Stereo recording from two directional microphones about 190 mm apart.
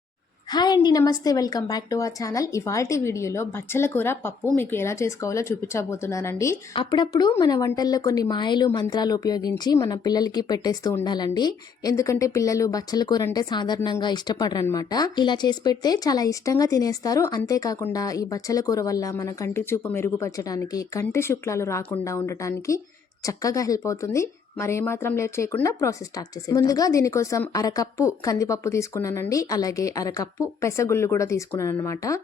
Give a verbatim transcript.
Hi అండి, నమస్తే, welcome back to our channel. ఇవాల్టి వీడియోలో బచ్చల కూర పప్పు మీకు ఎలా చేసుకోవాలో చూపించబోతున్నానండి. అప్పుడప్పుడు మన వంటల్లో కొన్ని మాయలు మంత్రాలు ఉపయోగించి మన పిల్లలకి పెట్టేస్తూ ఉండాలండి. ఎందుకంటే పిల్లలు బచ్చల కూర అంటే సాధారణంగా ఇష్టపడరనమాట. ఇలా చేసి పెడితే చాలా ఇష్టంగా తినేస్తారు. అంతేకాకుండా ఈ బచ్చల కూర వల్ల మన కంటి చూపు మెరుగుపరచడానికి, కంటి శుక్లాలు రాకుండా ఉండటానికి చక్కగా హెల్ప్ అవుతుంది. మరేమాత్రం లేట్ చేయకుండా ప్రాసెస్ స్టార్ట్ చేసి ముందుగా దీనికోసం అరకప్పు కందిపప్పు తీసుకున్నానండి. అలాగే అరకప్పు పెసగుళ్ళు కూడా తీసుకున్నాను అనమాట.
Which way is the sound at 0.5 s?
20° left (ahead or behind).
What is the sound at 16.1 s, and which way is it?
Speech, 20° left (ahead or behind).